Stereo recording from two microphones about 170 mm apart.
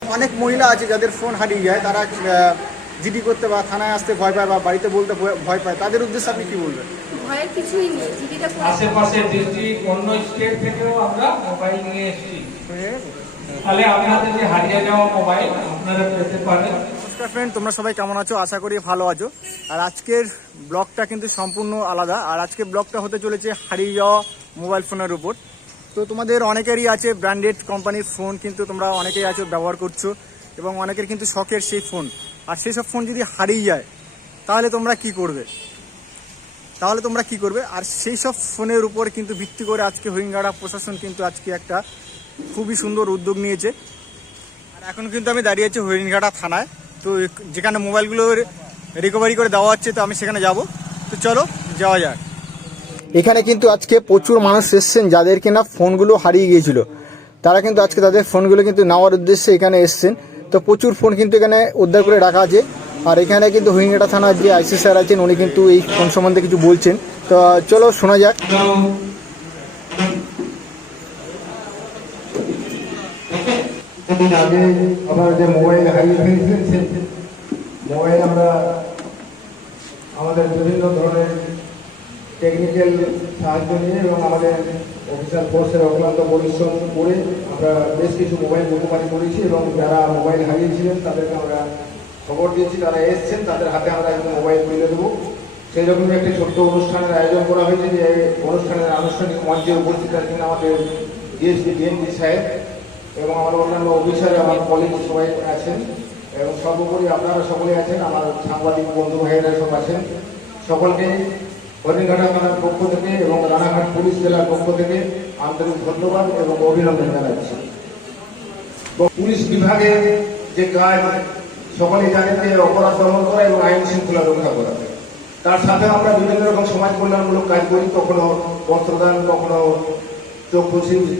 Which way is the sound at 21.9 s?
15° right (ahead or behind).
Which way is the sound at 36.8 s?
15° right (ahead or behind).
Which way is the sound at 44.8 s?
5° right (ahead or behind).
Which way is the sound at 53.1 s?
25° left (ahead or behind).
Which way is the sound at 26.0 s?
20° right (ahead or behind).